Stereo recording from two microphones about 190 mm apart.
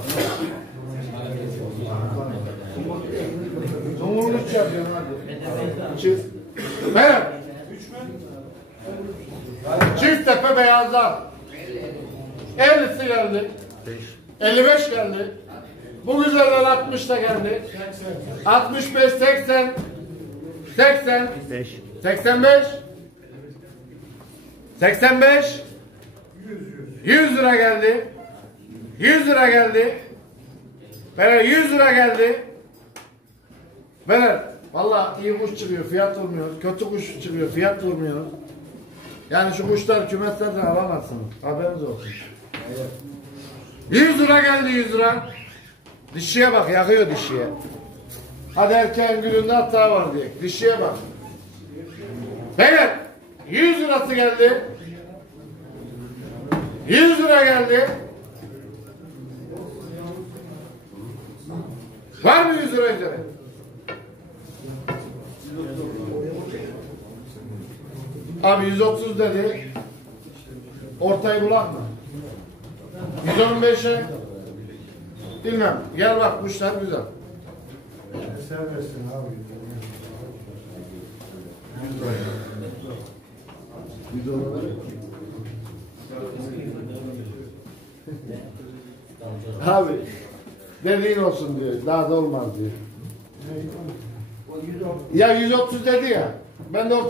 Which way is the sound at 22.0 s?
65° left (ahead or behind).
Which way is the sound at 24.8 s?
65° left (ahead or behind).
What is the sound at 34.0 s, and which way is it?
A man's voice, 60° left (ahead or behind).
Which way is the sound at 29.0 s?
60° left (ahead or behind).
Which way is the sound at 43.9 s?
70° left (ahead or behind).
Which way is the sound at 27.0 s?
60° left (ahead or behind).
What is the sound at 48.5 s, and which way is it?
A man's voice, 40° left (ahead or behind).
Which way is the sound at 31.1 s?
60° left (ahead or behind).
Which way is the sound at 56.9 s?
45° left (ahead or behind).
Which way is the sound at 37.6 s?
60° left (ahead or behind).